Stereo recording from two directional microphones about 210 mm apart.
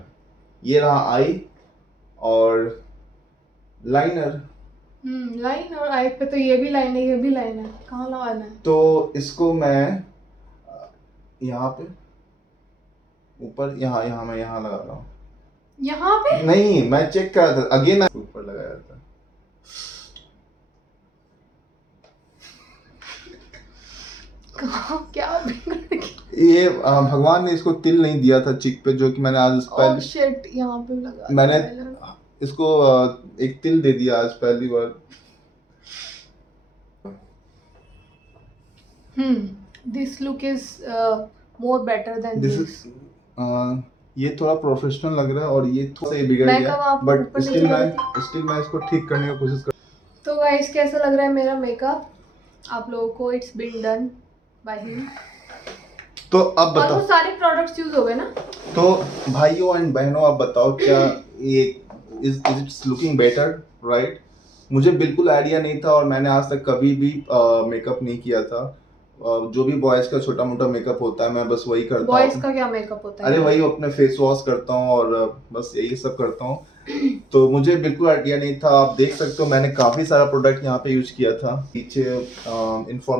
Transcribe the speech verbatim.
ये रहा आई और लाइनर। हम्म लाइन और आई पे तो ये भी लाइन है, ये भी लाइन है, कहाँ लगाना है? तो इसको मैं यहाँ पे ऊपर, यहाँ यहाँ मैं यहाँ लगा रहा हूँ। यहाँ पे नहीं, मैं चेक कर रहा था, अगेन ऊपर लगाया था। क्या ये आ, भगवान ने इसको तिल नहीं दिया था चिक पे, जो कि मैंने आज पहले oh shit, यहाँ पे लगा मैंने इसको एक तिल दे दिया आज पहली बार। हम्म this look is more better than this. ये थोड़ा प्रोफेशनल लग रहा है और ये थोड़ा सा बिगड़ गया, बट स्टिल मैं स्टिल मैं इसको ठीक करने की कोशिश कर। तो गाइस कैसा लग रहा है मेरा मेकअप आप लोगों को? It's been done by him. तो अब बताओ, और वो सारे प्रोडक्ट्स यूज हो गए ना? तो भाइयों एंड बहनों आप बताओ क्या ये is it's looking better right? मुझे बिल्कुल आइडिया नहीं था और मैंने आज तक कभी भी मेकअप uh, नहीं किया था। uh, जो भी बॉयज का छोटा मोटा मेकअप होता है मैं बस वही करता हूँ। बॉयज का क्या मेकअप होता है? अरे वही अपने फेस वॉश करता हूँ और uh, बस यही सब करता हूँ। तो मुझे बिल्कुल आइडिया नहीं था। आप देख सकते हो मैंने काफी सारा प्रोडक्ट यहाँ पे यूज किया था। पीछे इन्फॉर्मेशन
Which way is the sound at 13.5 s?
20° left (ahead or behind).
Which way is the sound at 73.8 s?
20° left (ahead or behind).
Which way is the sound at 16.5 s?
20° left (ahead or behind).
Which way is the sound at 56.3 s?
5° left (ahead or behind).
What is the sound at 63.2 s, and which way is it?
Speech, 25° left (ahead or behind).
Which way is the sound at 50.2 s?
10° right (ahead or behind).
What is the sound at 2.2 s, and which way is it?
Speech, 20° left (ahead or behind).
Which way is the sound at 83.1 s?
20° left (ahead or behind).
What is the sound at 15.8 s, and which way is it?
A woman's voice, 10° right (ahead or behind).